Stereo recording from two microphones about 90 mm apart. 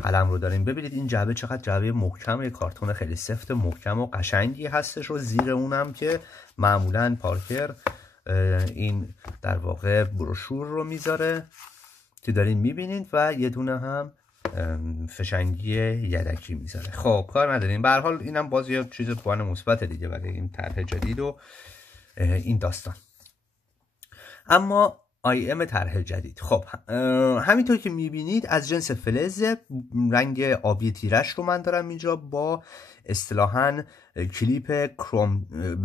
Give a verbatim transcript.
علم رو داریم. ببینید این جعبه چقدر جعبه محکمه، کارتون خیلی سفت محکم و قشنگی هستش و زیر اونم که معمولا پارکر این در واقع بروشور رو میذاره که دارین میبینید و یه دونه هم فشنگی یدکی میذاره. خب کار نداریم، به هر حال اینم باز یه چیز بوان مثبت دیگه برای این طرح جدید و این داستان. اما آی ام طرح جدید، خب همینطور که میبینید از جنس فلز، رنگ آبی تیرش رو من دارم اینجا با اصطلاحاً کلیپ کروم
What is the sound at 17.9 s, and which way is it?
Speech, 15° left (ahead or behind).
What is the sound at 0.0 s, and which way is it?
Speech, 40° left (ahead or behind).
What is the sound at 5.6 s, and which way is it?
Speech, 35° left (ahead or behind).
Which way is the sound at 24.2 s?
20° left (ahead or behind).